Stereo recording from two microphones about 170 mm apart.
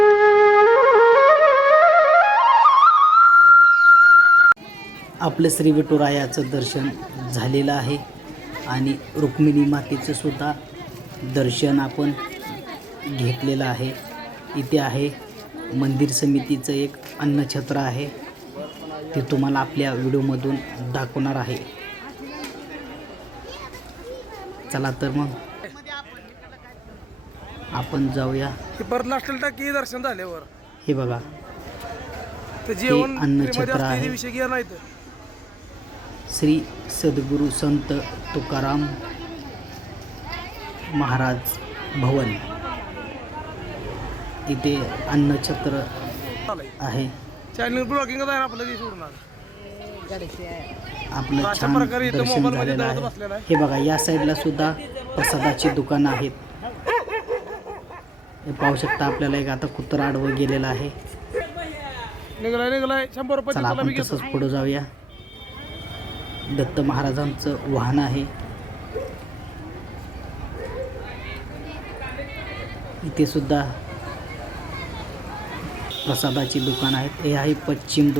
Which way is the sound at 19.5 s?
5° right (ahead or behind).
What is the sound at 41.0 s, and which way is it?
Speech, 10° right (ahead or behind).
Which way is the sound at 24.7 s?
10° right (ahead or behind).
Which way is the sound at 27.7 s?
5° right (ahead or behind).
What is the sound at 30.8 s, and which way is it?
A man's voice, 5° right (ahead or behind).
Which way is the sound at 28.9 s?
10° left (ahead or behind).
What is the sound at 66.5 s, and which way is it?
Speech, 10° right (ahead or behind).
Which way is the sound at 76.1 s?
10° right (ahead or behind).